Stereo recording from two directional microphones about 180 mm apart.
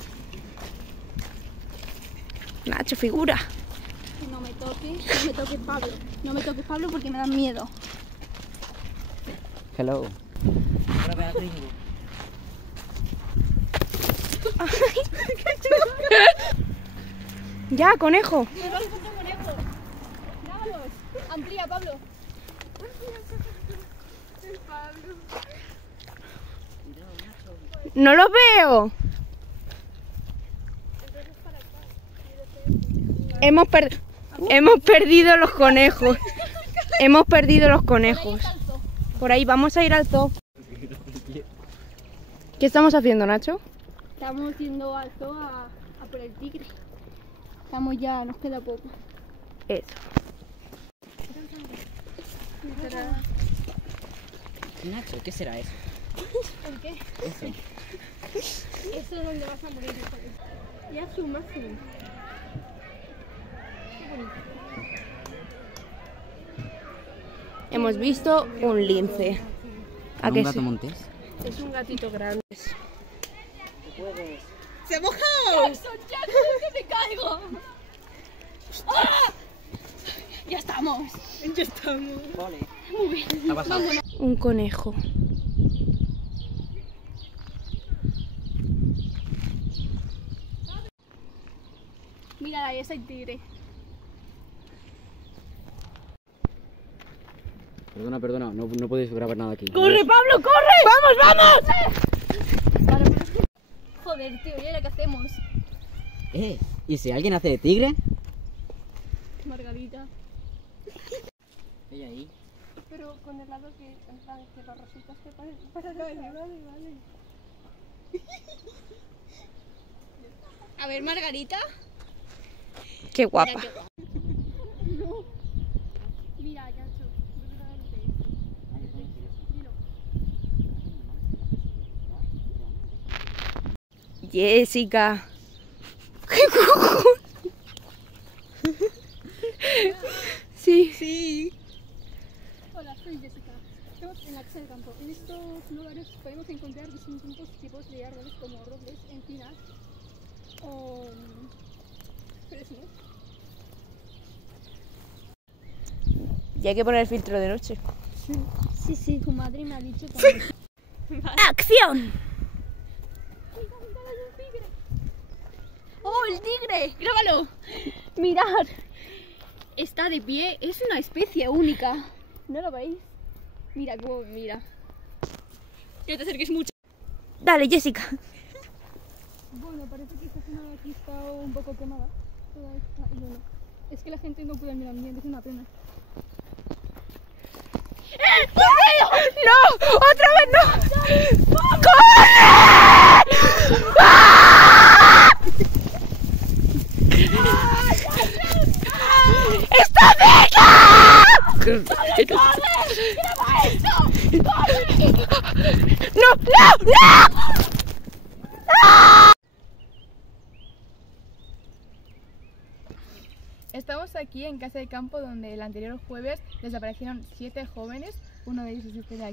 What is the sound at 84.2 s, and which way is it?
Speech, centre (ahead or behind).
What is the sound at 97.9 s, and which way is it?
Speech, 25° left (ahead or behind).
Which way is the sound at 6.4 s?
15° left (ahead or behind).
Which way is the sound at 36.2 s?
55° left (ahead or behind).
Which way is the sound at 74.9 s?
65° left (ahead or behind).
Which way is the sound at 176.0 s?
55° left (ahead or behind).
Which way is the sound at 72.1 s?
55° right (ahead or behind).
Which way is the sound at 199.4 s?
25° left (ahead or behind).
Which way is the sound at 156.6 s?
Centre (ahead or behind).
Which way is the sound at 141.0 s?
60° left (ahead or behind).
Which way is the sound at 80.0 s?
60° left (ahead or behind).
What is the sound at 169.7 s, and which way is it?
Speech, 90° left.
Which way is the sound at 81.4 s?
80° left.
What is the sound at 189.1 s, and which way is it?
Speech, 20° left (ahead or behind).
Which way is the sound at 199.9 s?
20° left (ahead or behind).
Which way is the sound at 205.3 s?
Centre (ahead or behind).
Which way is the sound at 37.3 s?
15° left (ahead or behind).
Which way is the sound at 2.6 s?
10° left (ahead or behind).